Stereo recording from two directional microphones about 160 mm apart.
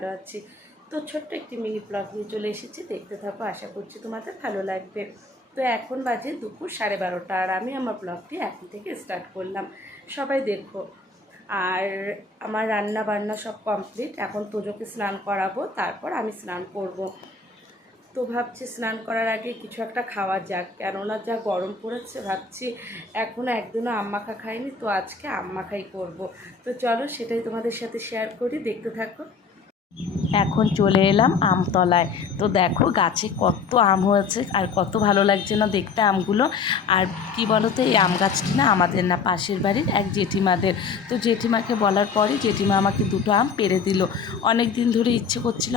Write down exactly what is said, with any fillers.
আছি তো ছোট্ট একটি মিনি ব্লগ নিয়ে চলে এসেছি, দেখতে থাকো, আশা করছি তোমাদের ভালো লাগবে। তো এখন বাজে দুপুর সাড়ে বারোটা আর আমি আমার ব্লগটি এখন থেকে স্টার্ট করলাম, সবাই দেখো। আর আমার রান্না বান্না সব কমপ্লিট, এখন তোজোকে স্নান করাবো, তারপর আমি স্নান করব। তো ভাবছি স্নান করার আগে কিছু একটা খাওয়া যাক, কেননা যা গরম পড়েছে, ভাবছি এখনও একদিনও আম মাখা খাইনি, তো আজকে আম মাখাই করবো। তো চলো সেটাই তোমাদের সাথে শেয়ার করি, দেখতে থাকো। এখন চলে এলাম আমতলায়। তো দেখো গাছে কত আম হয়েছে আর কত ভালো লাগছে না দেখতে আমগুলো। আর কি বলো তো, এই আম গাছটি না আমাদের না, পাশের বাড়ির এক জেঠিমাদের। তো জেঠিমাকে বলার পরে জেঠিমা আমাকে দুটো আম পেড়ে দিল। অনেক দিন ধরে ইচ্ছে করছিল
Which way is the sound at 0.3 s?
10° right (ahead or behind).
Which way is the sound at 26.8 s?
15° right (ahead or behind).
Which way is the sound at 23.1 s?
10° right (ahead or behind).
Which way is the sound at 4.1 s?
10° right (ahead or behind).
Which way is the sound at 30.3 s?
35° left (ahead or behind).